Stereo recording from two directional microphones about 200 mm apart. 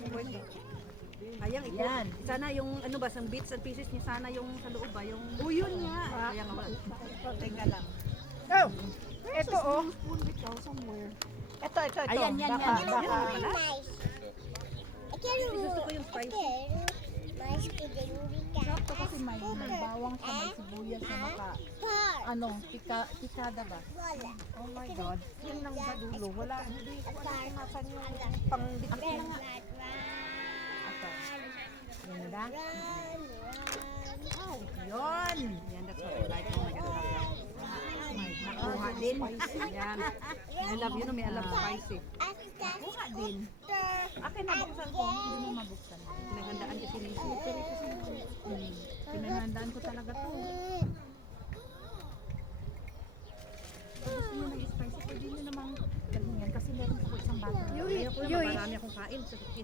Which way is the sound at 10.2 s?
25° right (ahead or behind).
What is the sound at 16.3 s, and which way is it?
A child's voice, 25° right (ahead or behind).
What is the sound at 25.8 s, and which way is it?
Speech, 30° right (ahead or behind).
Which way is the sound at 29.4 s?
30° right (ahead or behind).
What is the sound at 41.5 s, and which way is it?
A child's voice, 30° right (ahead or behind).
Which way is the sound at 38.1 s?
10° left (ahead or behind).